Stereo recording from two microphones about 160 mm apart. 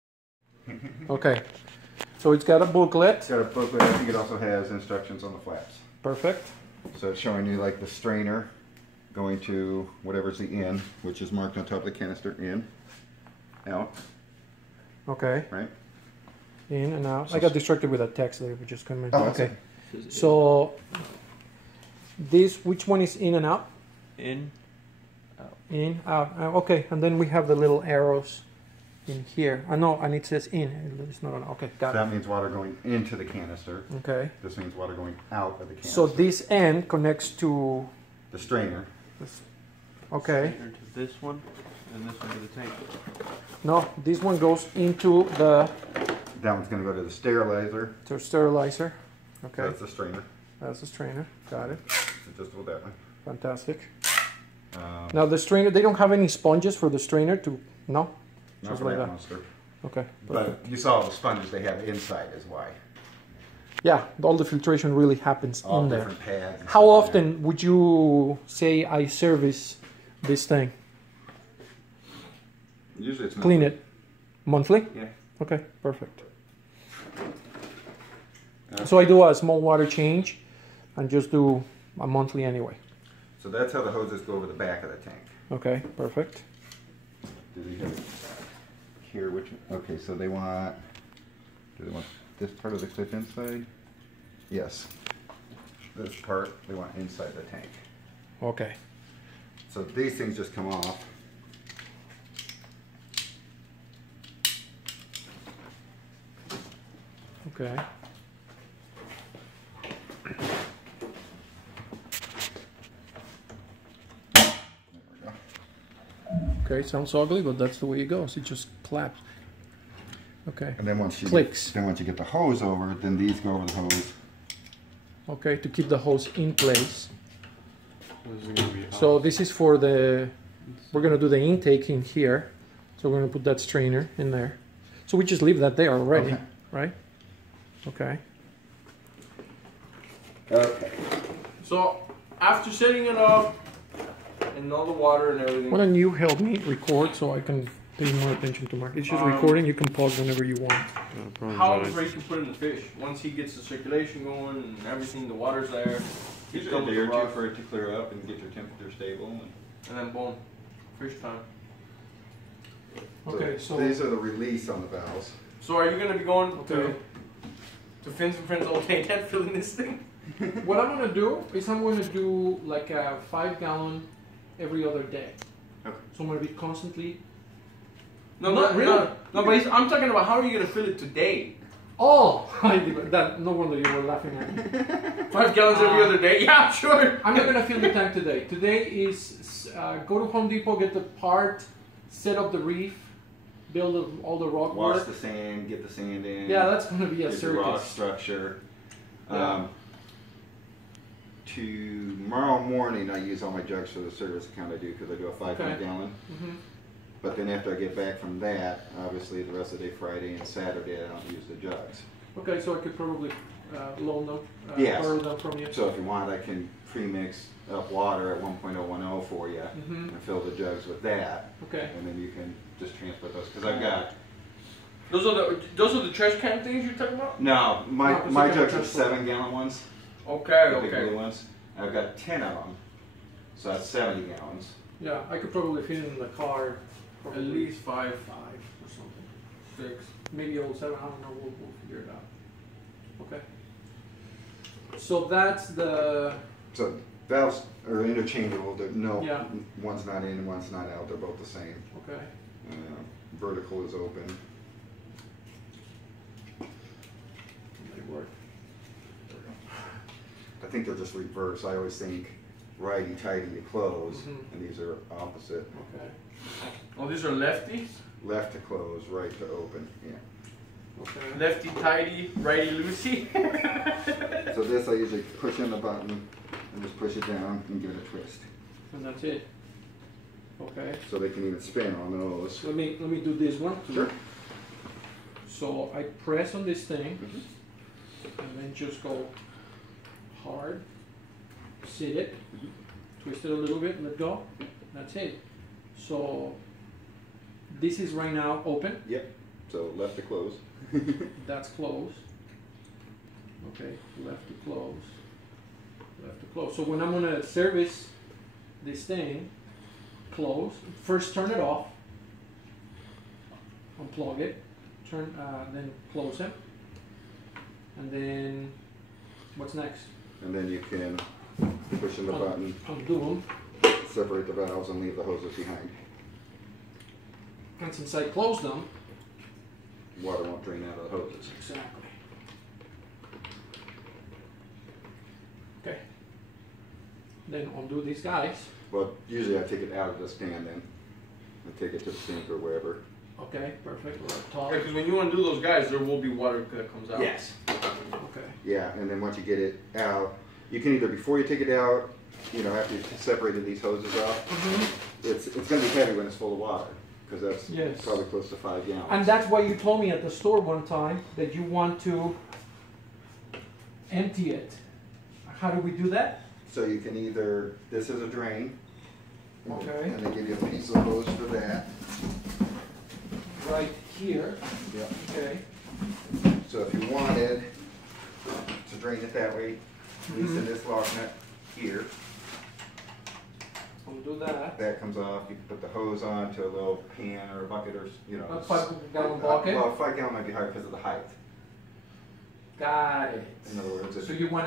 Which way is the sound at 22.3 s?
15° right (ahead or behind).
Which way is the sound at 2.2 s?
20° right (ahead or behind).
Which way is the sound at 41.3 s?
10° left (ahead or behind).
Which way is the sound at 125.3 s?
25° right (ahead or behind).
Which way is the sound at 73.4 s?
15° right (ahead or behind).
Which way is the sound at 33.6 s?
10° right (ahead or behind).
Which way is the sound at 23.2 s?
15° right (ahead or behind).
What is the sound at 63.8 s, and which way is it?
Speech, 20° right (ahead or behind).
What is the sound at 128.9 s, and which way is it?
Speech, 25° right (ahead or behind).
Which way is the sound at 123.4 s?
60° right (ahead or behind).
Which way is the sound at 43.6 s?
15° right (ahead or behind).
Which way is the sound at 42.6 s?
20° left (ahead or behind).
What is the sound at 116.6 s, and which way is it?
Speech, 25° right (ahead or behind).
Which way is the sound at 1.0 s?
5° left (ahead or behind).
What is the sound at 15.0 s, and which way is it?
Speech, 15° right (ahead or behind).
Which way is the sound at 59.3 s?
Centre (ahead or behind).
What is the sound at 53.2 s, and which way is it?
Speech, 15° right (ahead or behind).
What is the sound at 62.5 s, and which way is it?
Speech, 15° right (ahead or behind).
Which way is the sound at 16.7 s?
15° right (ahead or behind).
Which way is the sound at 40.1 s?
15° right (ahead or behind).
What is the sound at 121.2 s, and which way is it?
Speech, 25° right (ahead or behind).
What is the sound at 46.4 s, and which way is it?
Speech, 10° right (ahead or behind).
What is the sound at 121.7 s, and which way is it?
Speech, 60° right (ahead or behind).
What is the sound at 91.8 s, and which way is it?
Speech, 10° left (ahead or behind).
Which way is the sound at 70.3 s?
20° right (ahead or behind).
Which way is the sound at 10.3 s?
45° left (ahead or behind).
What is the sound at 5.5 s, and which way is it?
Speech, 40° left (ahead or behind).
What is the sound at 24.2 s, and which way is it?
Speech, 45° left (ahead or behind).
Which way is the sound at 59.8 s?
15° right (ahead or behind).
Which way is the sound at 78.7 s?
15° right (ahead or behind).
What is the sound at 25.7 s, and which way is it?
Speech, 15° right (ahead or behind).